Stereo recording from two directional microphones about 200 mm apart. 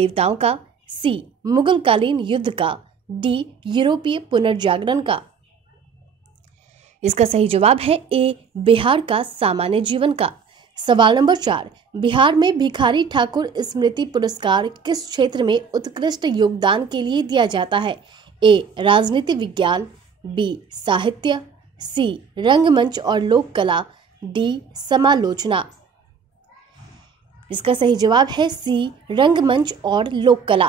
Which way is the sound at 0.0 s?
30° right (ahead or behind).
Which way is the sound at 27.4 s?
25° right (ahead or behind).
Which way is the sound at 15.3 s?
20° right (ahead or behind).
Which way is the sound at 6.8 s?
35° right (ahead or behind).